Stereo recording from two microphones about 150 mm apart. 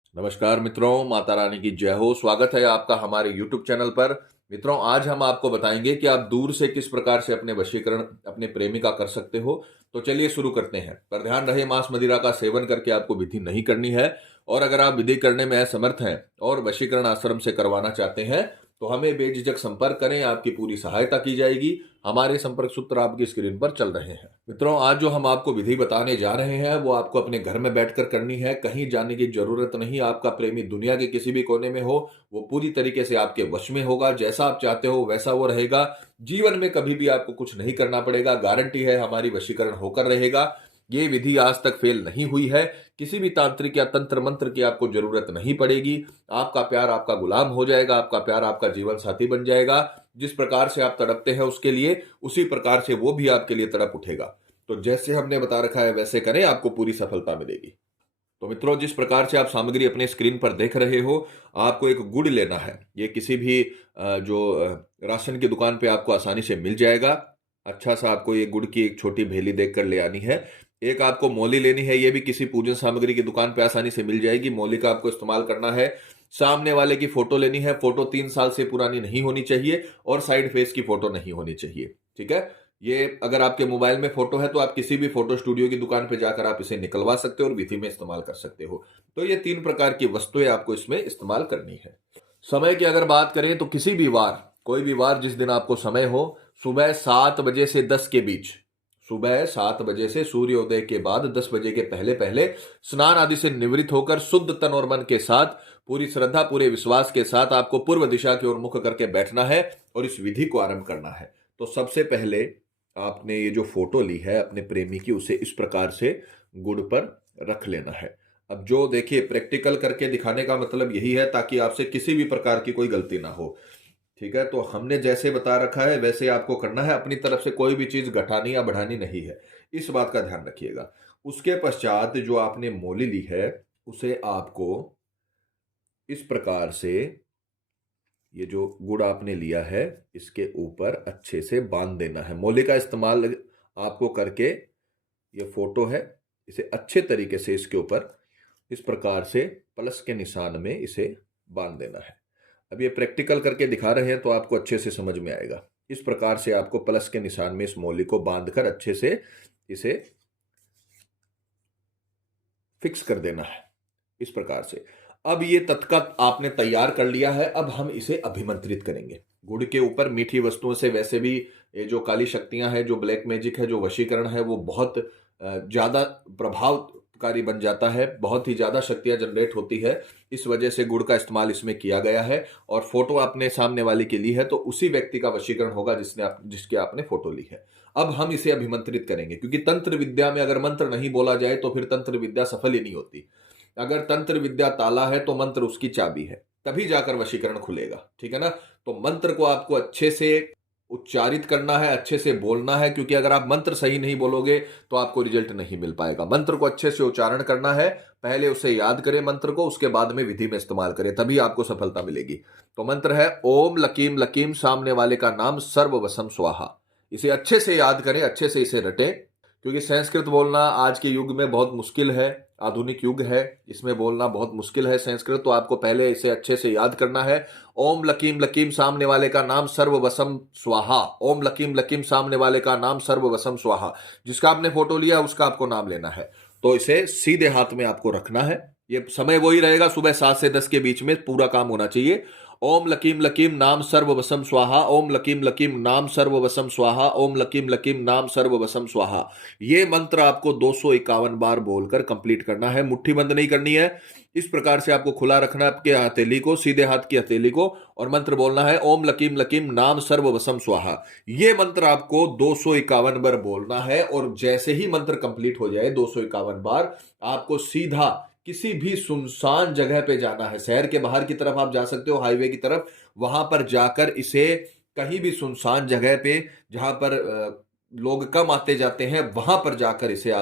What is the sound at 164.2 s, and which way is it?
Speech, 55° right (ahead or behind).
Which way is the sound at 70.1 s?
60° right (ahead or behind).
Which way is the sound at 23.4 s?
30° right (ahead or behind).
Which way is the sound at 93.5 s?
30° right (ahead or behind).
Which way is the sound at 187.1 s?
40° right (ahead or behind).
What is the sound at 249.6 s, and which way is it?
Speech, 65° right (ahead or behind).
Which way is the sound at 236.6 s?
55° right (ahead or behind).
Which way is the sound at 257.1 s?
50° right (ahead or behind).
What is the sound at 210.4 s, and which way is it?
Speech, 20° right (ahead or behind).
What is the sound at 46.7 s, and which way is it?
Speech, 35° right (ahead or behind).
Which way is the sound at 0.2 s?
40° right (ahead or behind).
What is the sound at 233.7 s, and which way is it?
Speech, 30° right (ahead or behind).